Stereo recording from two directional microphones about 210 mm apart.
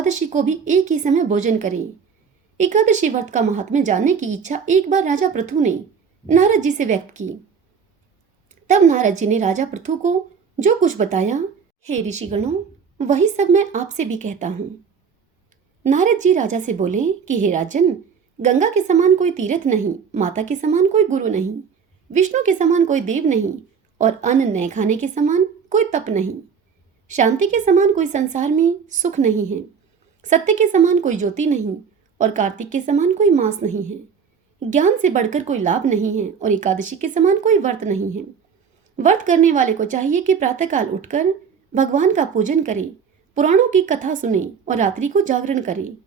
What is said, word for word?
एकादशी को भी एक ही समय भोजन करें। एकादशी व्रत का महात्म्य जानने की इच्छा एक बार राजा पृथु ने नारद जी से व्यक्त की। तब नारद जी ने राजा पृथु को जो कुछ बताया, हे ऋषिगणों, वही सब मैं आपसे भी कहता हूँ। नारद जी राजा से बोले कि हे राजन, गंगा के समान कोई तीर्थ नहीं, माता के समान कोई गुरु नहीं, विष्णु के समान कोई देव नहीं, और अन्न न खाने के समान कोई तप नहीं। शांति के समान कोई संसार में सुख नहीं है, सत्य के समान कोई ज्योति नहीं, और कार्तिक के समान कोई मास नहीं है। ज्ञान से बढ़कर कोई लाभ नहीं है, और एकादशी के समान कोई व्रत नहीं है। व्रत करने वाले को चाहिए कि प्रातःकाल उठकर भगवान का पूजन करे, पुराणों की कथा सुने और रात्रि को जागरण करे।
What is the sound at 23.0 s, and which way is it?
Speech, 35° right (ahead or behind).